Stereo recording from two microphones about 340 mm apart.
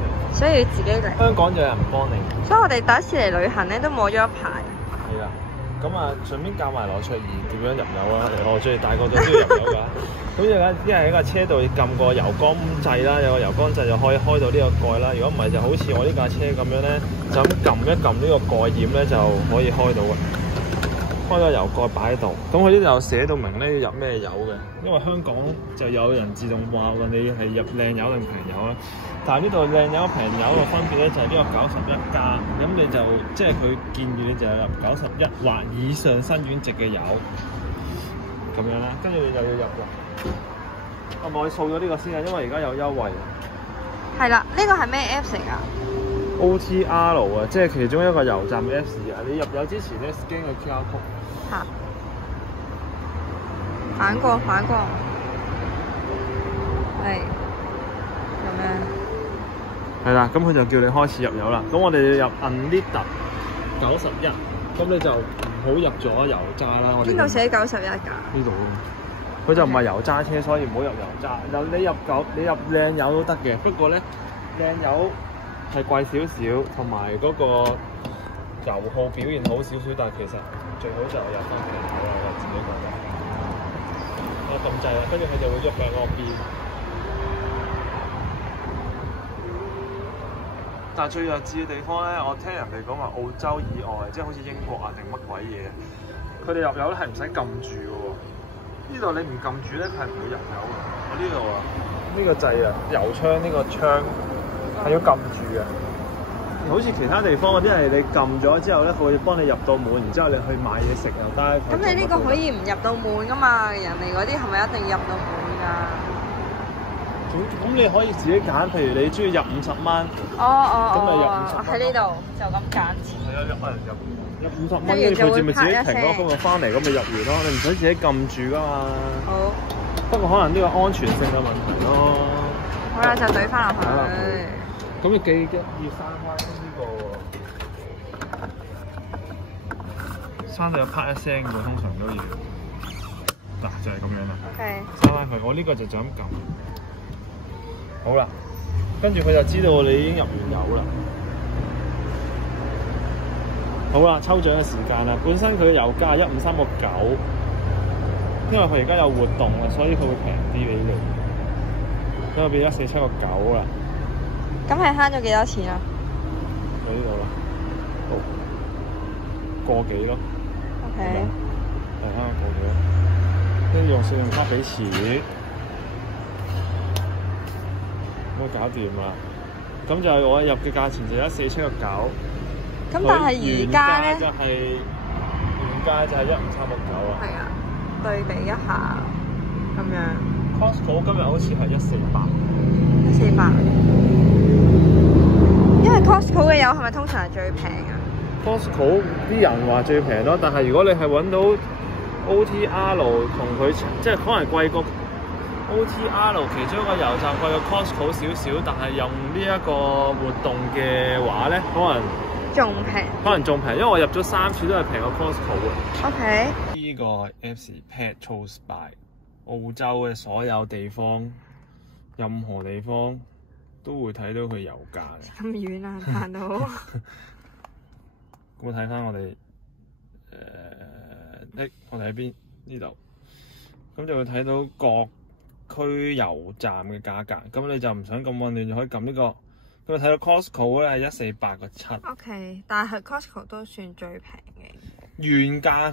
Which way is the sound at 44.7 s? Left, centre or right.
Centre.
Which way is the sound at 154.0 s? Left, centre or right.
Centre.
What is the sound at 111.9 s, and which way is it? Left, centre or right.
A woman's voice, centre.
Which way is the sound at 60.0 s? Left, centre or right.
Centre.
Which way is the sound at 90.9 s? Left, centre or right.
Centre.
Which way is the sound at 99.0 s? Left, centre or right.
Centre.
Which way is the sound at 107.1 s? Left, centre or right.
Centre.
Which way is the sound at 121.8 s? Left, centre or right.
Centre.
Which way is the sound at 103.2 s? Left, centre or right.
Centre.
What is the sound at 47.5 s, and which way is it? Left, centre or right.
Speech, centre.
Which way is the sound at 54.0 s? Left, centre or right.
Centre.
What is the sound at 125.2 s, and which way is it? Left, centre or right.
A woman's voice, centre.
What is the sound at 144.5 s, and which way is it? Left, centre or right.
Speech, centre.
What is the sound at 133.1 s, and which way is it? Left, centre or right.
Speech, centre.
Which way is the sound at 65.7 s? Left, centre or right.
Centre.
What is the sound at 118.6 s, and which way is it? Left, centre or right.
A woman's voice, centre.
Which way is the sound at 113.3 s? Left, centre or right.
Centre.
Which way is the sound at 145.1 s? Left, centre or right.
Right.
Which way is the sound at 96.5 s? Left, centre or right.
Centre.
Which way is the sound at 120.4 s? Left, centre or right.
Centre.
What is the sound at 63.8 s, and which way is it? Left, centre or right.
Speech, centre.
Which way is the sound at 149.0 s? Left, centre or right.
Right.